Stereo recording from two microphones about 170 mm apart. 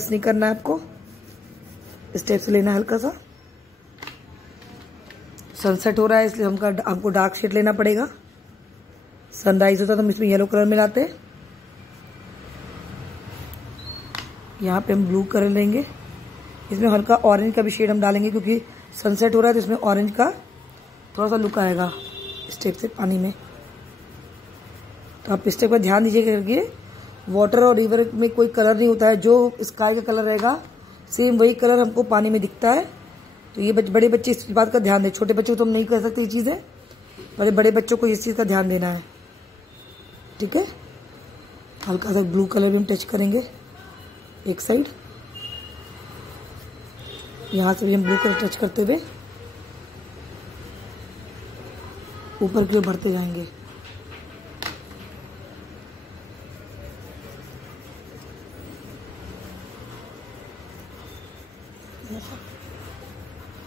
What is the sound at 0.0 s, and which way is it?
A woman's voice, 10° right (ahead or behind).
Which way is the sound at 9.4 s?
15° right (ahead or behind).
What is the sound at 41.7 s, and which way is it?
Speech, 20° right (ahead or behind).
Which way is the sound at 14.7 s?
20° right (ahead or behind).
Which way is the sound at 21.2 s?
15° right (ahead or behind).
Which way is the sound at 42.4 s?
25° right (ahead or behind).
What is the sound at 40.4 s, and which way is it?
Speech, 20° right (ahead or behind).